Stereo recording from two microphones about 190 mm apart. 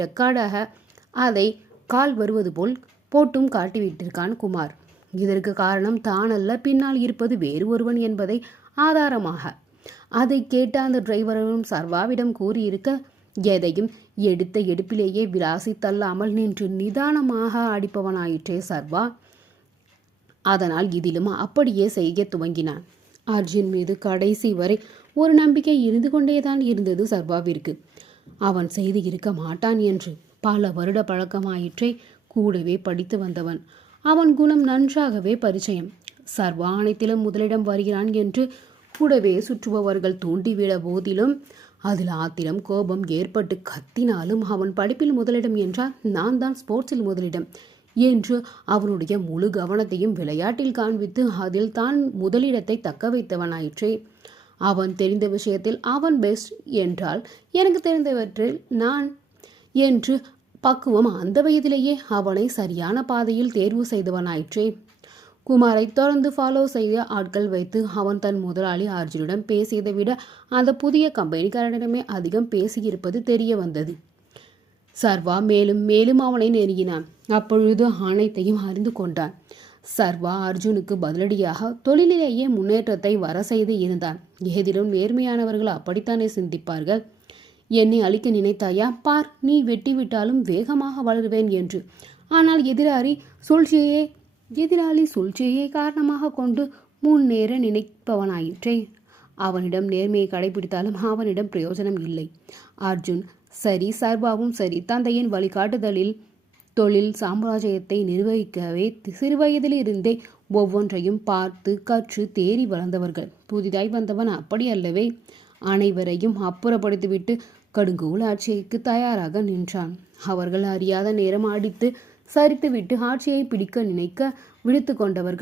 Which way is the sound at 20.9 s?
20° right (ahead or behind).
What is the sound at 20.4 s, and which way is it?
Speech, 20° right (ahead or behind).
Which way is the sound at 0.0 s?
20° right (ahead or behind).